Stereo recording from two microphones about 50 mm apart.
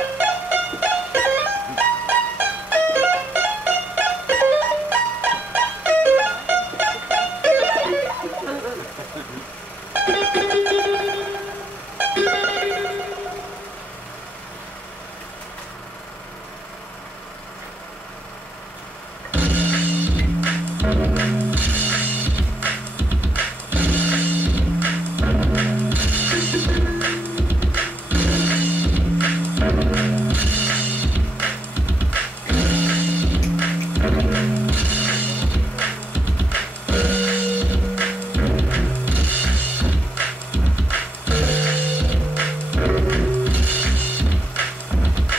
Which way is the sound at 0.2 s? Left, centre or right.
Right.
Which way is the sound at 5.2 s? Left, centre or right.
Right.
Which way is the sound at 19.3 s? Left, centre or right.
Right.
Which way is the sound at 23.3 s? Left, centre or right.
Right.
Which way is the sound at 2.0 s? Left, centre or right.
Right.